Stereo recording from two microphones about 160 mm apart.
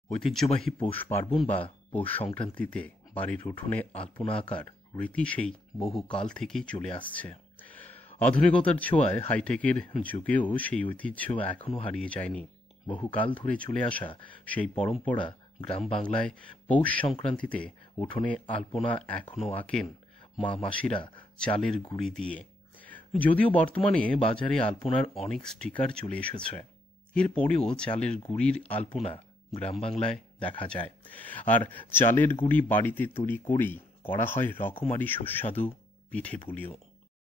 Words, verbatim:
ঐতিহ্যবাহী পৌষ পার্বণ বা পৌষ সংক্রান্তিতে বাড়ির উঠোনে আলপনা আঁকার রীতি সেই বহু কাল থেকেই চলে আসছে। আধুনিকতার ছোঁয়ায় হাইটেকের যুগেও সেই ঐতিহ্য এখনও হারিয়ে যায়নি। বহুকাল ধরে চলে আসা সেই পরম্পরা গ্রাম বাংলায় পৌষ সংক্রান্তিতে উঠোনে আলপনা এখনও আঁকেন মা মাসিরা চালের গুঁড়ি দিয়ে। যদিও বর্তমানে বাজারে আলপনার অনেক স্টিকার চলে এসেছে, এরপরেও চালের গুঁড়ির আলপনা গ্রাম বাংলায় দেখা যায়। আর চালের গুঁড়ি বাড়িতে তৈরি করেই করা হয় রকমারি সুস্বাদু পিঠে পুলিও।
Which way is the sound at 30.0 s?
5° left (ahead or behind).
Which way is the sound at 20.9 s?
30° left (ahead or behind).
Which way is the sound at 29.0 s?
35° left (ahead or behind).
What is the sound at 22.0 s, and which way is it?
Speech, 5° left (ahead or behind).